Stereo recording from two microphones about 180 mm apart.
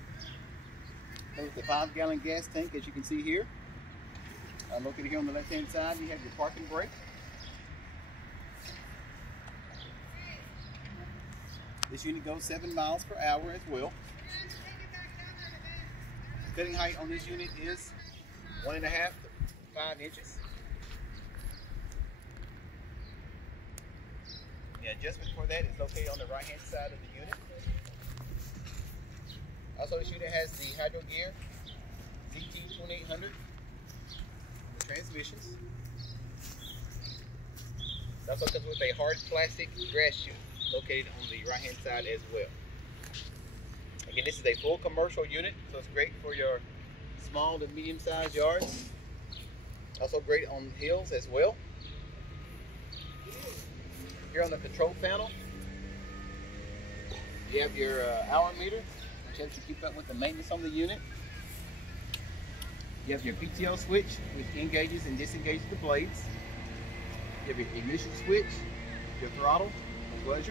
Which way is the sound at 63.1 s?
45° left (ahead or behind).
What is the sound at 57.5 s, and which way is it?
Speech, 35° left (ahead or behind).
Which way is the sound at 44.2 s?
40° left (ahead or behind).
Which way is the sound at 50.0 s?
55° left (ahead or behind).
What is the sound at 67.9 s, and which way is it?
Speech, 45° left (ahead or behind).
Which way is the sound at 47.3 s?
40° left (ahead or behind).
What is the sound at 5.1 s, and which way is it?
Speech, 35° right (ahead or behind).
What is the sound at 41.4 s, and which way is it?
Speech, 50° left (ahead or behind).